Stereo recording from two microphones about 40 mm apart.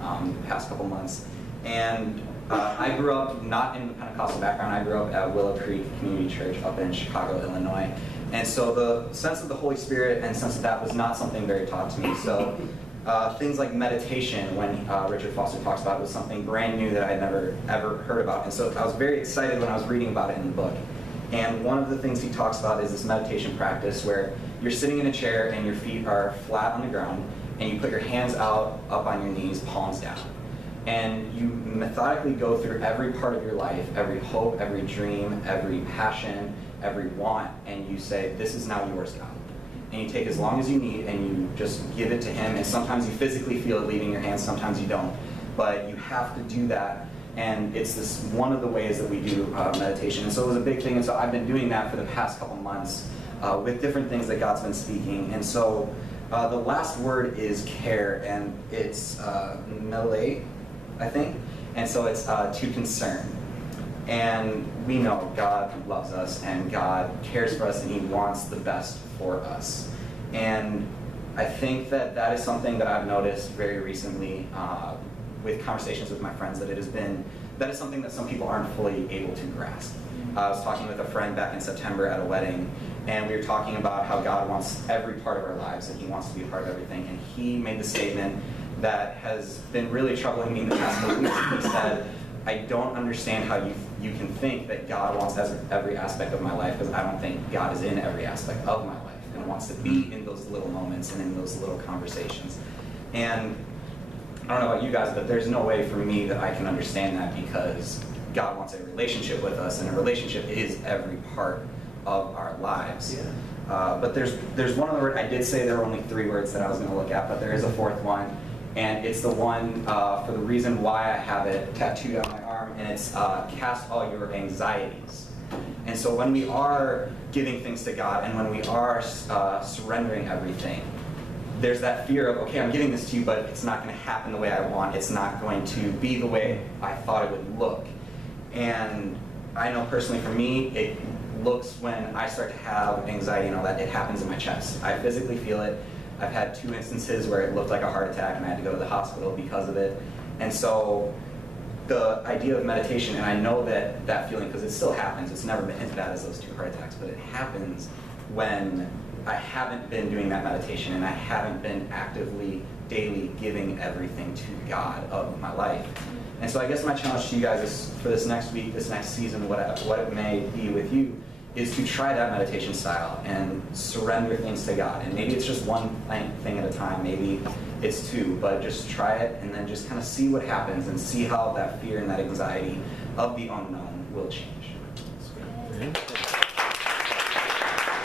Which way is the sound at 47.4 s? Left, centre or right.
Centre.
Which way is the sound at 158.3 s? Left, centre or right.
Centre.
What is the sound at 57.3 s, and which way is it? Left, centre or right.
A man's voice, centre.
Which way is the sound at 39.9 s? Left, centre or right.
Centre.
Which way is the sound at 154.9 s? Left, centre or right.
Centre.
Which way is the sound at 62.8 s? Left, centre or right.
Centre.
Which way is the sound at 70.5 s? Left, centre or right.
Left.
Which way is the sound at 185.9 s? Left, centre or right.
Centre.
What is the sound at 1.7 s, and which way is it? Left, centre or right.
A man's voice, centre.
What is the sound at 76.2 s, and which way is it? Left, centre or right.
A man's voice, left.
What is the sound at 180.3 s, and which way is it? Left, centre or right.
A man's voice, centre.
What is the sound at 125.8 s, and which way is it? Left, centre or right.
Speech, centre.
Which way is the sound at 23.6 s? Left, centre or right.
Centre.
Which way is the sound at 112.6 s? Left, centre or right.
Centre.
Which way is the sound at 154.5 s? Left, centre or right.
Centre.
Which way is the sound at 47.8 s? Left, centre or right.
Centre.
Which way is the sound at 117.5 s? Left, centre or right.
Left.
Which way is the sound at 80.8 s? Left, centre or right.
Centre.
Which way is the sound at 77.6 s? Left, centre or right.
Centre.